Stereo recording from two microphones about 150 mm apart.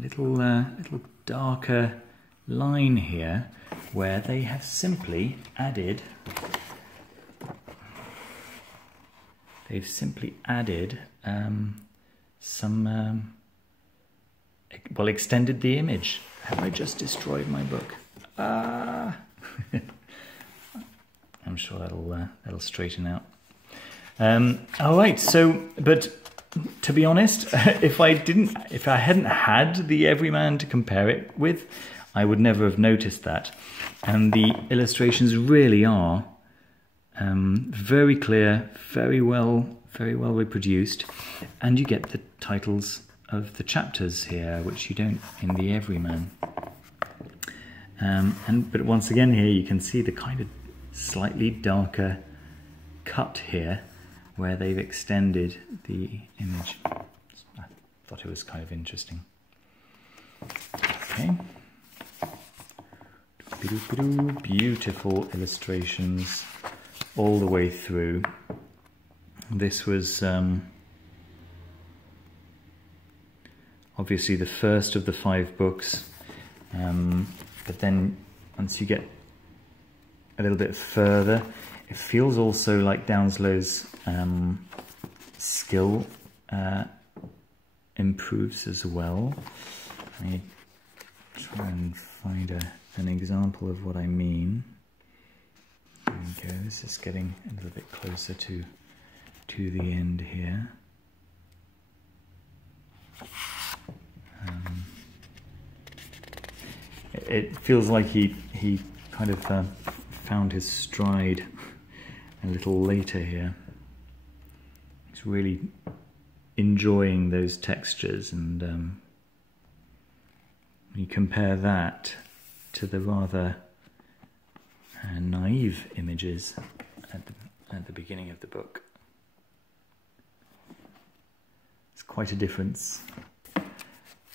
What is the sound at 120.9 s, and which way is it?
Speech, 10° left (ahead or behind).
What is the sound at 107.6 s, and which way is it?
Speech, 15° left (ahead or behind).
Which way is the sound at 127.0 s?
10° left (ahead or behind).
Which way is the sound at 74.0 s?
10° left (ahead or behind).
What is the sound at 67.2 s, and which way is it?
Speech, 15° left (ahead or behind).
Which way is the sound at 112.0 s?
10° left (ahead or behind).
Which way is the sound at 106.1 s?
5° left (ahead or behind).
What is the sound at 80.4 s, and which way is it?
Speech, 15° left (ahead or behind).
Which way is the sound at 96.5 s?
15° left (ahead or behind).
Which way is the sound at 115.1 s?
15° left (ahead or behind).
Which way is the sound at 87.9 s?
15° left (ahead or behind).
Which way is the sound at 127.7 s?
10° left (ahead or behind).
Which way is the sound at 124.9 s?
10° left (ahead or behind).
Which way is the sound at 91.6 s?
20° left (ahead or behind).